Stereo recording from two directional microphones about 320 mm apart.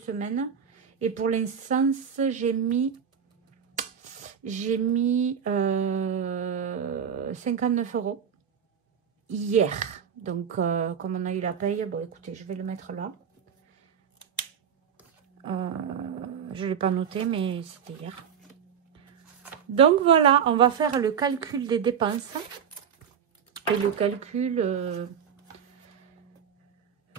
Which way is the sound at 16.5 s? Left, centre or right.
Centre.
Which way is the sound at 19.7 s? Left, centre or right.
Centre.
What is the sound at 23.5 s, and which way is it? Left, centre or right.
Speech, centre.